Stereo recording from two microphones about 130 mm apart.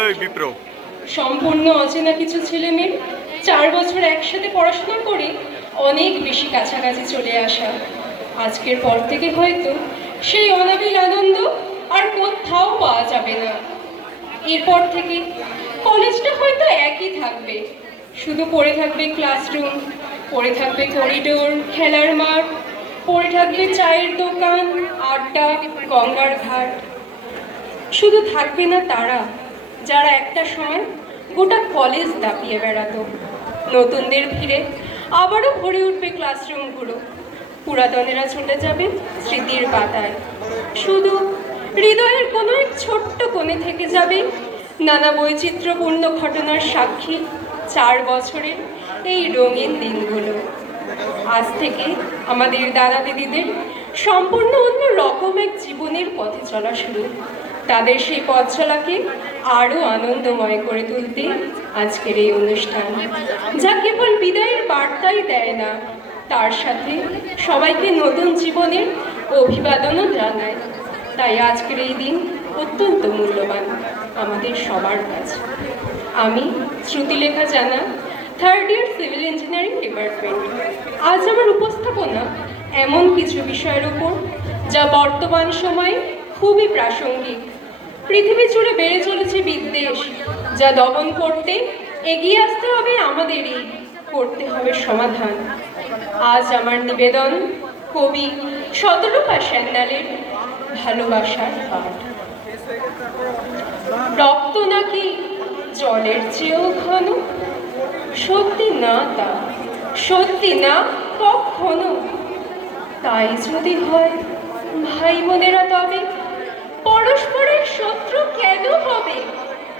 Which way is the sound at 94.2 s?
55° left (ahead or behind).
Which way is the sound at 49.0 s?
55° left (ahead or behind).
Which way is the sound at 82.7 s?
55° left (ahead or behind).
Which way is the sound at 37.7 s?
55° left (ahead or behind).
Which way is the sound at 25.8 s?
55° left (ahead or behind).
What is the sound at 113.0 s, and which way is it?
A woman's voice, 55° left (ahead or behind).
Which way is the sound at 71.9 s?
55° left (ahead or behind).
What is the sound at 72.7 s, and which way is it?
A woman's voice, 50° left (ahead or behind).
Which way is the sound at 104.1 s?
55° left (ahead or behind).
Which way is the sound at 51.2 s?
55° left (ahead or behind).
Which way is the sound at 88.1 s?
50° left (ahead or behind).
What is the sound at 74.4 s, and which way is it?
A woman's voice, 50° left (ahead or behind).